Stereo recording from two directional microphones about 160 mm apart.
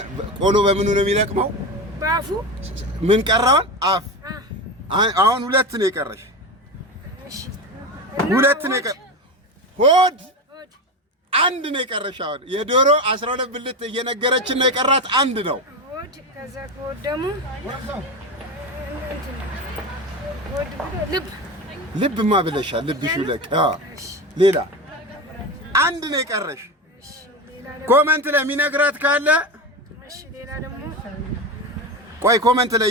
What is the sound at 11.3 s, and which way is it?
A man's voice, 35° right (ahead or behind).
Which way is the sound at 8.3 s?
15° right (ahead or behind).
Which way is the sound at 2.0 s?
25° right (ahead or behind).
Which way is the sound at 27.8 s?
15° right (ahead or behind).